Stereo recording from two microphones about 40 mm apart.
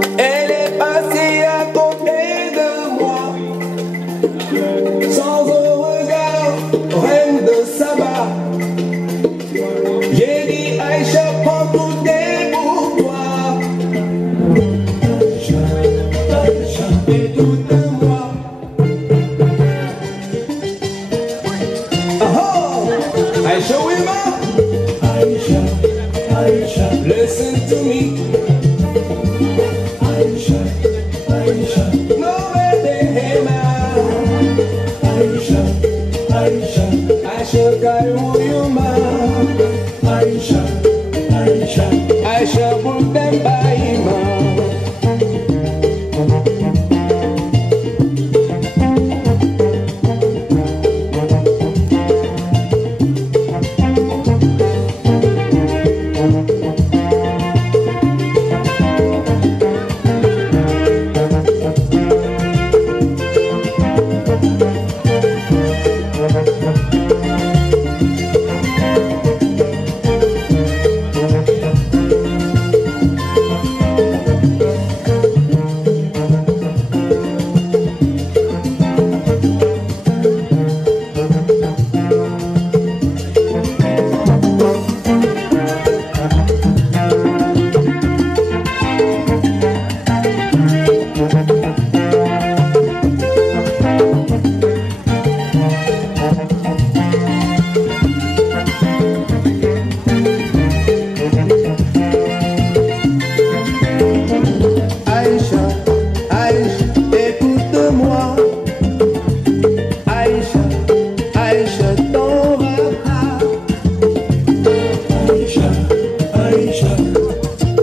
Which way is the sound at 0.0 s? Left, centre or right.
Right.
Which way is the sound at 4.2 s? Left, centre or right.
Right.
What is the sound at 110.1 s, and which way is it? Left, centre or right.
Music, centre.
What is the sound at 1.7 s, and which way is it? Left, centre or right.
Music, right.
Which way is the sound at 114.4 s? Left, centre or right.
Centre.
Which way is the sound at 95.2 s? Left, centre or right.
Centre.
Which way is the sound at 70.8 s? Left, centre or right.
Centre.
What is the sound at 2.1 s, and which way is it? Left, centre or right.
Music, right.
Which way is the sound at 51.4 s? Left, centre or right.
Centre.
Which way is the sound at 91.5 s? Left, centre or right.
Centre.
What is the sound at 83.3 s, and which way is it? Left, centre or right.
Salsa music, centre.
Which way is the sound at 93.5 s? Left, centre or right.
Centre.